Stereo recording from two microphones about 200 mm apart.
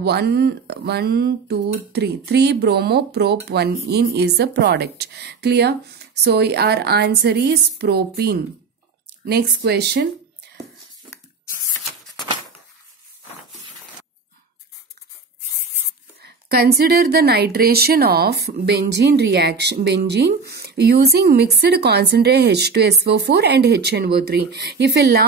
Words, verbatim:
one, one, two, three. three bromo prop one ene is a product. Clear? So our answer is propene. Next question. Consider the nitration of benzene reaction benzene using mixed concentrate H two S O four and H N O three. If a large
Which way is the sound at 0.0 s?
55° right (ahead or behind).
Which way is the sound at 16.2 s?
55° right (ahead or behind).